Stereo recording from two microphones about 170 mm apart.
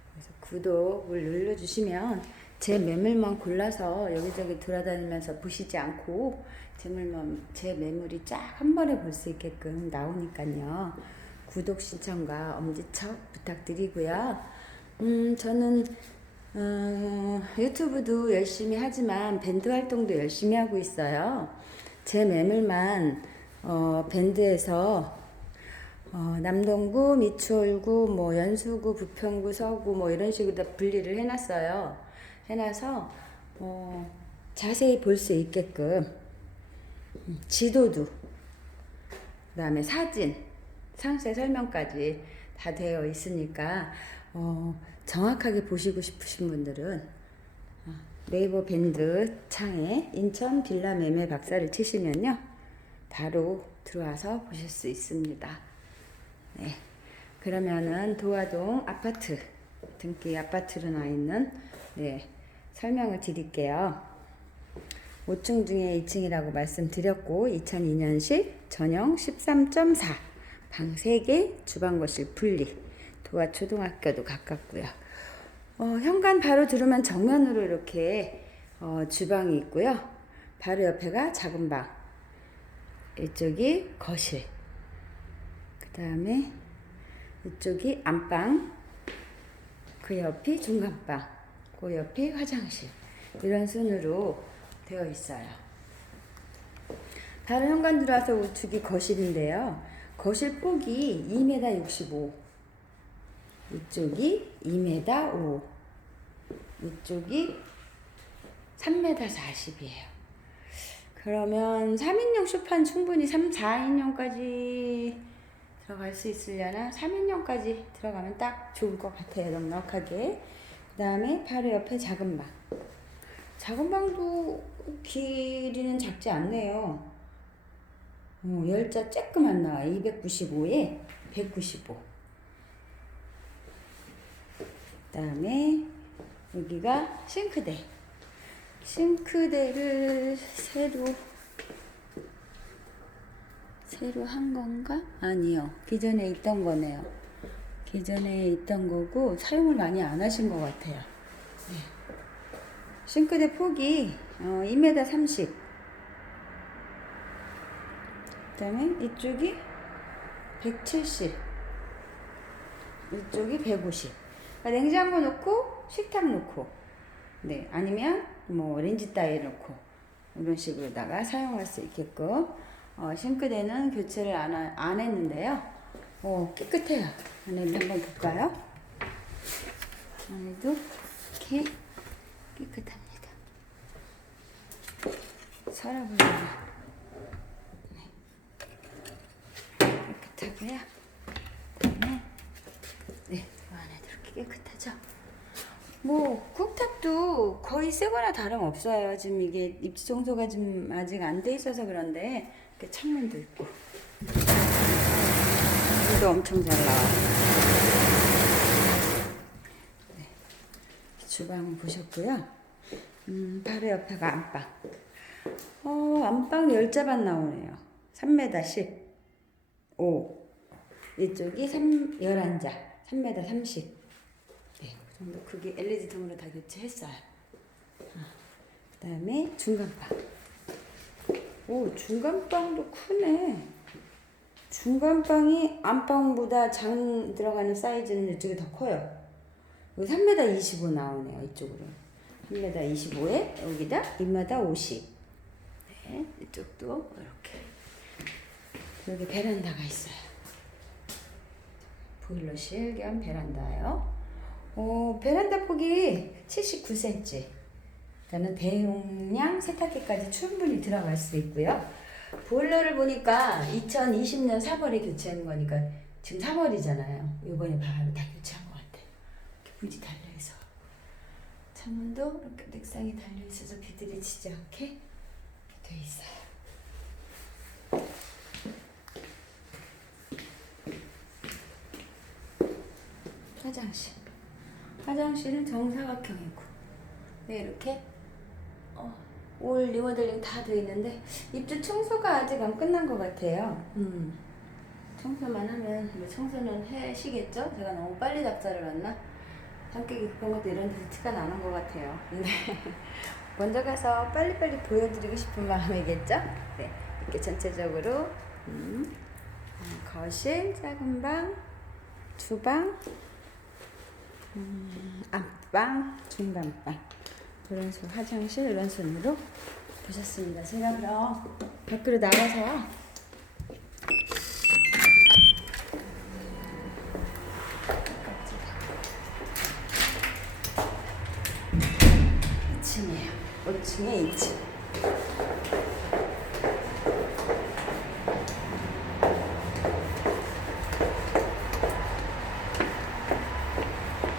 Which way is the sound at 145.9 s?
15° left (ahead or behind).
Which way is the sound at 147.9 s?
35° left (ahead or behind).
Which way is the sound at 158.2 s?
15° left (ahead or behind).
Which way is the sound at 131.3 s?
10° left (ahead or behind).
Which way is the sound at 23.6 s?
20° left (ahead or behind).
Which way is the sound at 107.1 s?
15° left (ahead or behind).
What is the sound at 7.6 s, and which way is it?
Speech, 10° left (ahead or behind).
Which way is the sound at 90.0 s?
10° left (ahead or behind).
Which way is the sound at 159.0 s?
30° left (ahead or behind).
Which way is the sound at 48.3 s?
5° left (ahead or behind).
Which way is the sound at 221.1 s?
15° left (ahead or behind).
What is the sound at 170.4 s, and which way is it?
A woman's voice, centre (ahead or behind).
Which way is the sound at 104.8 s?
35° left (ahead or behind).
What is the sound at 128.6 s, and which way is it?
A woman's voice, 30° left (ahead or behind).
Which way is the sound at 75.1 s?
20° left (ahead or behind).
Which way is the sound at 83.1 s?
5° left (ahead or behind).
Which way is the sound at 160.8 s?
25° left (ahead or behind).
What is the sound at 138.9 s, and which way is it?
Speech, 15° left (ahead or behind).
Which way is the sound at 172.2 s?
25° left (ahead or behind).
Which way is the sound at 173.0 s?
10° left (ahead or behind).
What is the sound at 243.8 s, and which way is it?
A woman's voice, 5° left (ahead or behind).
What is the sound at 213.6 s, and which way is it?
A woman's voice, 15° left (ahead or behind).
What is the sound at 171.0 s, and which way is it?
Speech, 10° left (ahead or behind).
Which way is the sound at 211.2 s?
25° left (ahead or behind).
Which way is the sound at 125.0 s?
25° left (ahead or behind).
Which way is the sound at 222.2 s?
25° left (ahead or behind).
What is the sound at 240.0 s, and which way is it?
A woman's voice, 20° left (ahead or behind).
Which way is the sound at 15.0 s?
25° left (ahead or behind).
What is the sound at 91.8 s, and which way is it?
A woman's voice, 5° left (ahead or behind).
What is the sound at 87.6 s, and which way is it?
Speech, 10° left (ahead or behind).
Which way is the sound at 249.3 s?
5° left (ahead or behind).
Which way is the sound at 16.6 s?
20° left (ahead or behind).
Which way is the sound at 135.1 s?
15° left (ahead or behind).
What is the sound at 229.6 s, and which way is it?
A woman's voice, 15° left (ahead or behind).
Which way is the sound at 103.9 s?
20° left (ahead or behind).